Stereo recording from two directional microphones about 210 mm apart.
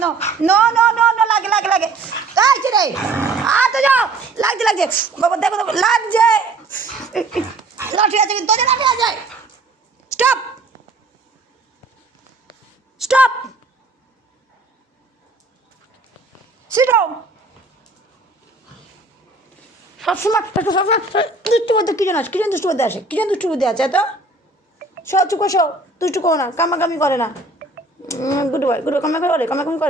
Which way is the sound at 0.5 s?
Centre (ahead or behind).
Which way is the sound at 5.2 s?
5° left (ahead or behind).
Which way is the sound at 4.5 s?
Centre (ahead or behind).